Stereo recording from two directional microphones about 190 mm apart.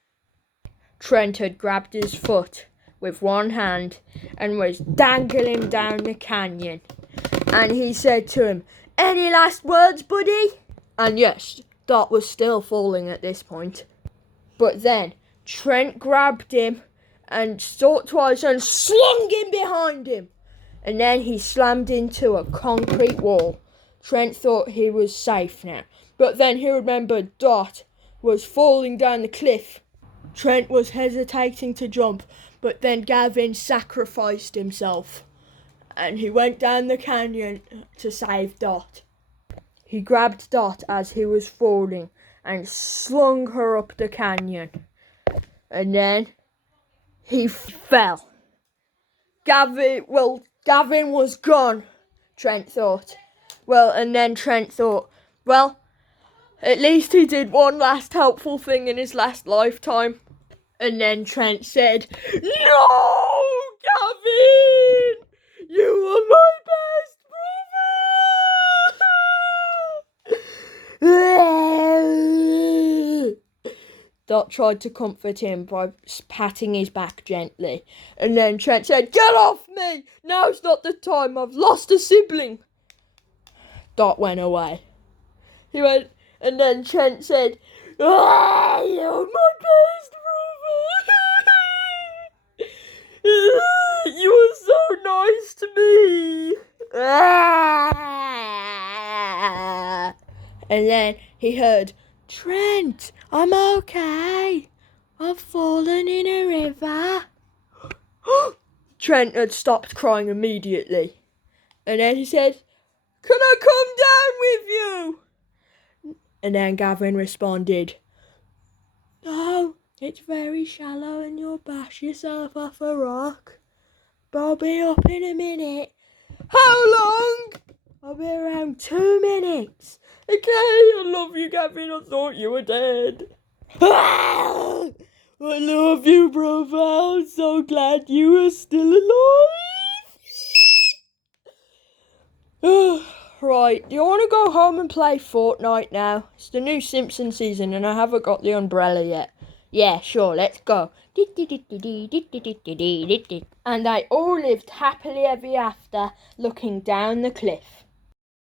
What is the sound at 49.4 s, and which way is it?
Speech, 10° right (ahead or behind).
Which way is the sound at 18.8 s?
30° left (ahead or behind).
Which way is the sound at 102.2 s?
25° left (ahead or behind).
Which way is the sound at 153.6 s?
Centre (ahead or behind).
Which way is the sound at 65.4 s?
5° right (ahead or behind).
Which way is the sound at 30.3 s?
35° right (ahead or behind).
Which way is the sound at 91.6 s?
40° left (ahead or behind).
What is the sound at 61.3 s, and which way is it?
A woman's voice, 25° left (ahead or behind).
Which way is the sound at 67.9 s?
30° left (ahead or behind).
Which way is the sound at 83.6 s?
25° left (ahead or behind).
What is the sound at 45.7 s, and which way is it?
A woman's voice, 15° right (ahead or behind).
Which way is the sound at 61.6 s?
50° left (ahead or behind).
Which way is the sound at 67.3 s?
35° left (ahead or behind).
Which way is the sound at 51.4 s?
15° left (ahead or behind).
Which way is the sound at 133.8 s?
35° left (ahead or behind).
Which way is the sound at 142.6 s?
40° left (ahead or behind).